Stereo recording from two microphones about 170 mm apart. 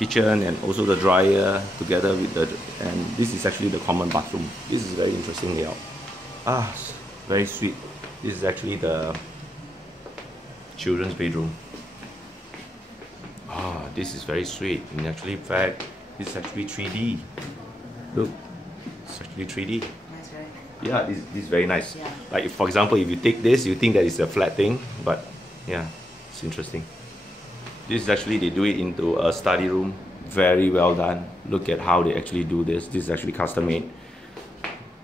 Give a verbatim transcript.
kitchen and also the dryer together with the, and this is actually the common bathroom. This is very interesting layout. Ah, very sweet. This is actually the children's bedroom. Ah, this is very sweet. In actually fact, this is actually three D. Look, it's actually three D. Nice, right? Yeah, this, this is very nice. Yeah. Like for example, if you take this, you think that it's a flat thing, but yeah, it's interesting. This is actually, they do it into a study room. Very well done. Look at how they actually do this. This is actually custom made.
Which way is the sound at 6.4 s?
15° right (ahead or behind).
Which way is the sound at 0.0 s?
Centre (ahead or behind).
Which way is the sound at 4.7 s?
25° right (ahead or behind).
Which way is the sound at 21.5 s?
5° left (ahead or behind).